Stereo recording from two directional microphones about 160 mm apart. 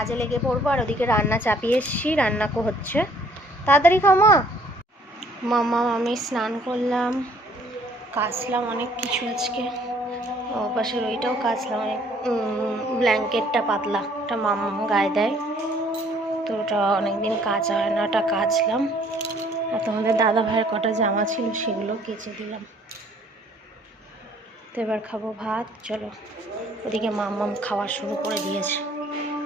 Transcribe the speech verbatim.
কাজে লেগে পড়বো। আর ওদিকে রান্না চাপিয়ে এসছি, রান্না হচ্ছে। তাড়াতাড়ি খাও মা। মাম্মা আমি স্নান করলাম, কাচলাম অনেক কিছু আজকে, ও পাশের ওইটাও কাচলাম, অনেক ব্ল্যাঙ্কেটটা পাতলা, ওটা মাম্মা গায়ে দেয় তো ওটা অনেকদিন কাচা হয় না, ওটা কাচলাম। আর তোমাদের দাদা ভাইয়ের কটা জামা ছিল সেগুলো কেচে দিলাম। তো এবার খাবো ভাত। চলো, ওদিকে মাম্মাম খাওয়া শুরু করে দিয়েছে।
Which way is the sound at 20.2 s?
30° right (ahead or behind).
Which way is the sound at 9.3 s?
Centre (ahead or behind).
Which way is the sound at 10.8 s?
5° left (ahead or behind).